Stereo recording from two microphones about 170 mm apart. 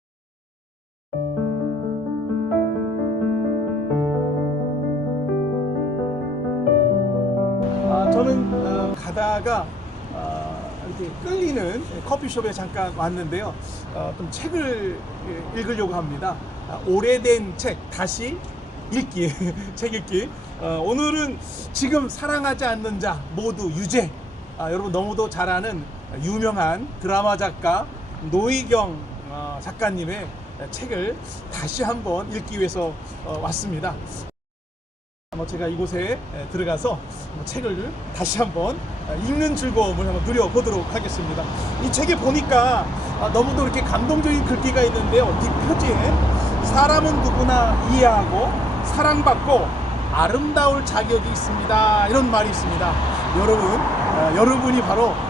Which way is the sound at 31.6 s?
15° left (ahead or behind).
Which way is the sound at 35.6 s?
20° left (ahead or behind).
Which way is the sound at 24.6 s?
15° left (ahead or behind).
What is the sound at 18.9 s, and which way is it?
Speech, 15° left (ahead or behind).